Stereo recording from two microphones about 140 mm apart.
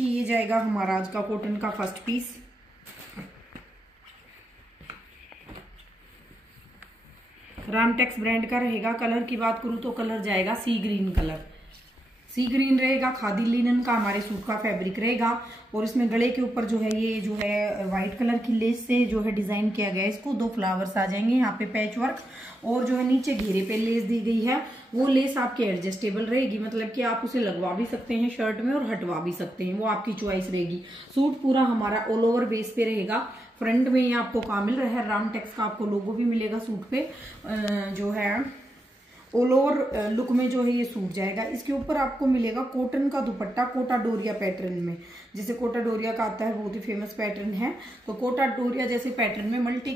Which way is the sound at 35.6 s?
30° right (ahead or behind).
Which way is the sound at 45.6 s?
20° right (ahead or behind).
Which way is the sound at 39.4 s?
20° right (ahead or behind).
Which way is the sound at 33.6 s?
5° right (ahead or behind).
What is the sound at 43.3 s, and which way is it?
A woman's voice, 25° right (ahead or behind).